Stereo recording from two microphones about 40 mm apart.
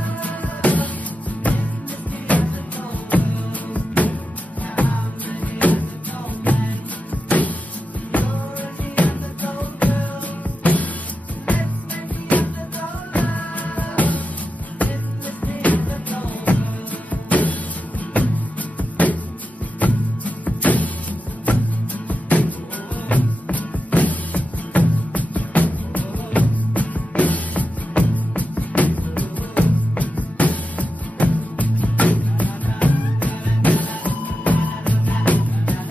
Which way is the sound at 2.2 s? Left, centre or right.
Left.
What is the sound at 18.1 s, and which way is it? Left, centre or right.
Music, left.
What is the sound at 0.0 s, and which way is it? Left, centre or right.
Music, left.